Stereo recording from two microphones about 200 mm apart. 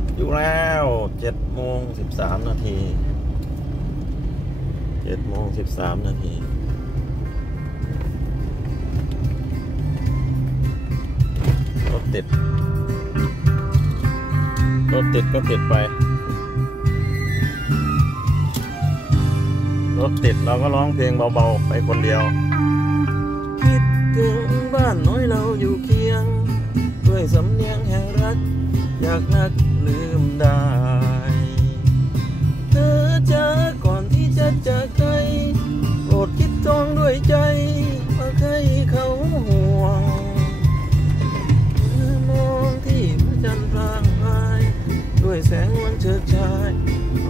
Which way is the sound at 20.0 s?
10° left (ahead or behind).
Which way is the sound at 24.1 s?
10° left (ahead or behind).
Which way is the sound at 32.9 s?
15° left (ahead or behind).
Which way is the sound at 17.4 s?
40° right (ahead or behind).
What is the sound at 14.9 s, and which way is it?
Speech, 30° left (ahead or behind).